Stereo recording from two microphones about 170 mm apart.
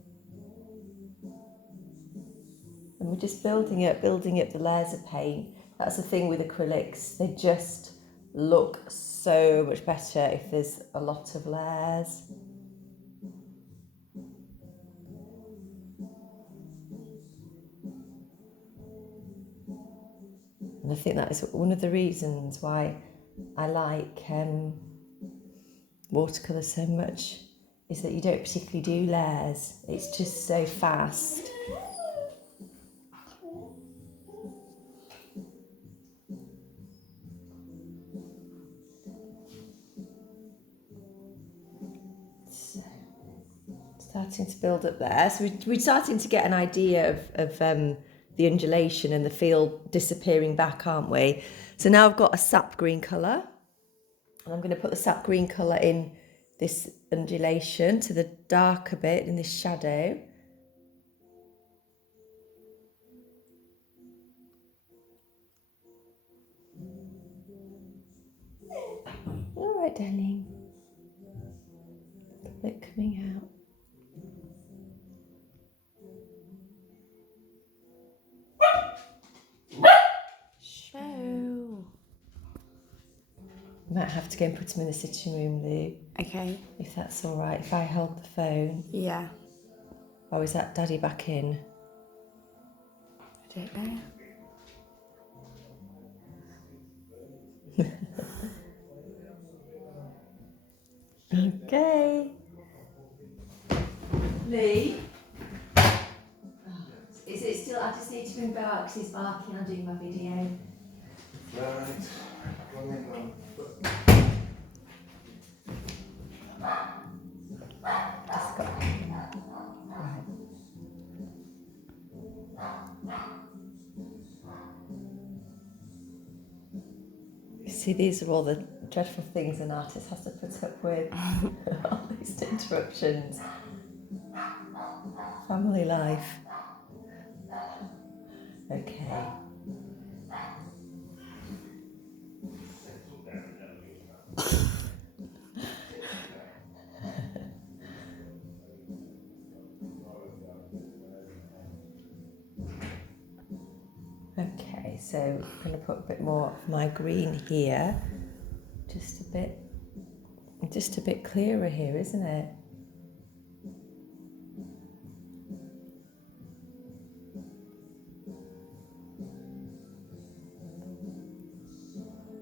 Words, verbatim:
And we're just building up, building up the layers of paint. That's the thing with acrylics. They just look so much better if there's a lot of layers. And I think that is one of the reasons why I like um, watercolour so much, is that you don't particularly do layers. It's just so fast. So, starting to build up there. So we, we're starting to get an idea of, of um, the undulation and the field disappearing back, aren't we? So now I've got a sap green colour, and I'm going to put the sap green colour in this undulation to the darker bit in this shadow. All right, darling. A little bit coming out. Show. You might have to go and put him in the sitting room, Lou. Okay. If that's all right. If I hold the phone. Yeah. Oh, is that Daddy back in? I don't know. Okay. Lee? Oh, is it still, I just need to bring Beau out because he's barking. I'm doing my video. Right. Just got right. You see, these are all the dreadful things an artist has to put up with. All these interruptions. Family life. Okay. Okay, so I'm going to put a bit more of my green here, just a bit, just a bit clearer here, isn't it?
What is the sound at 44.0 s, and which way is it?
Speech, 35° left (ahead or behind).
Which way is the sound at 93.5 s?
15° left (ahead or behind).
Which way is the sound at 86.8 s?
45° left (ahead or behind).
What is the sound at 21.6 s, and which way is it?
A woman's voice, 50° left (ahead or behind).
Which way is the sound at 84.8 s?
45° left (ahead or behind).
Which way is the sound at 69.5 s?
50° left (ahead or behind).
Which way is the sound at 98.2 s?
15° left (ahead or behind).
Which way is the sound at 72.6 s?
50° left (ahead or behind).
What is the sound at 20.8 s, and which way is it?
Speech, 55° left (ahead or behind).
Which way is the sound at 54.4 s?
30° left (ahead or behind).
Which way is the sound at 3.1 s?
35° left (ahead or behind).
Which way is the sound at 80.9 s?
5° left (ahead or behind).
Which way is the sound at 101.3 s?
60° left (ahead or behind).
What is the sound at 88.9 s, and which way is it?
Speech, 15° left (ahead or behind).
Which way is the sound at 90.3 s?
45° left (ahead or behind).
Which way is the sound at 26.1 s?
50° left (ahead or behind).